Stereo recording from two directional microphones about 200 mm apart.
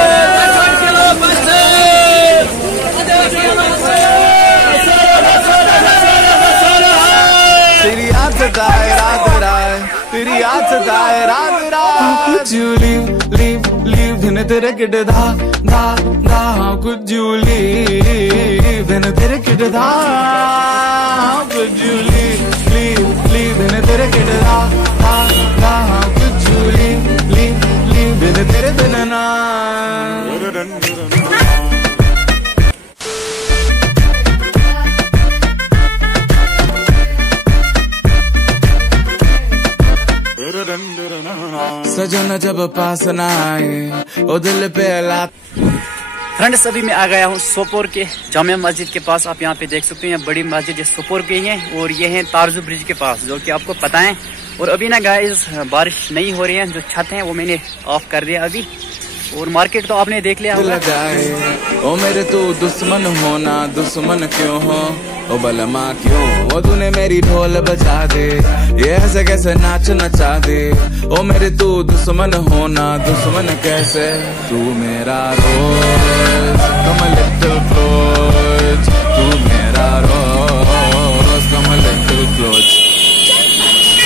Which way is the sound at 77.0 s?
Centre (ahead or behind).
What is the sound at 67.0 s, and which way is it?
Music, centre (ahead or behind).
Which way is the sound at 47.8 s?
5° left (ahead or behind).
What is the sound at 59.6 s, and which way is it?
Speech, 5° left (ahead or behind).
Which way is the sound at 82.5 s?
Centre (ahead or behind).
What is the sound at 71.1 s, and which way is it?
Music, centre (ahead or behind).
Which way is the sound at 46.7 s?
Centre (ahead or behind).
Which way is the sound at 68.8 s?
Centre (ahead or behind).